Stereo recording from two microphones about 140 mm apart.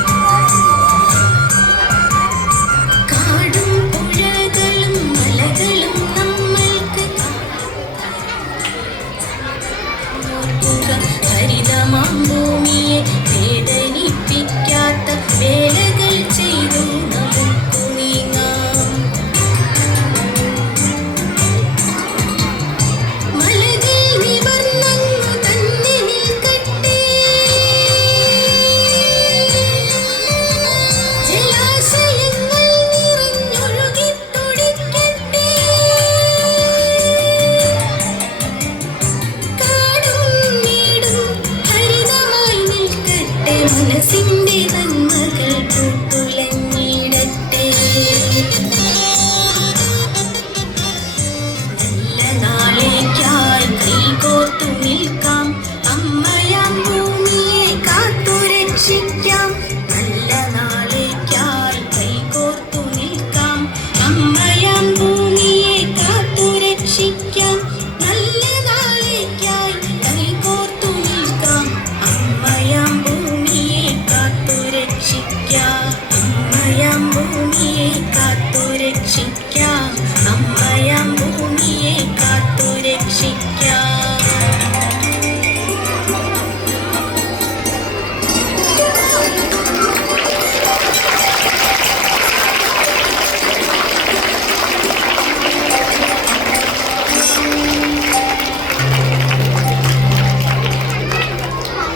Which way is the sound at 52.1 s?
30° left (ahead or behind).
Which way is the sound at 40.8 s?
40° left (ahead or behind).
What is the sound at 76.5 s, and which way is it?
Music, 30° left (ahead or behind).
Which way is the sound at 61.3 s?
25° left (ahead or behind).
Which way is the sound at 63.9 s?
35° left (ahead or behind).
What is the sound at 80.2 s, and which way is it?
Music, 30° left (ahead or behind).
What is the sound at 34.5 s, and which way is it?
Music, 40° left (ahead or behind).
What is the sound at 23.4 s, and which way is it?
Music, 35° left (ahead or behind).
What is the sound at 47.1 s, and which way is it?
Music, 35° left (ahead or behind).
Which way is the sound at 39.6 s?
40° left (ahead or behind).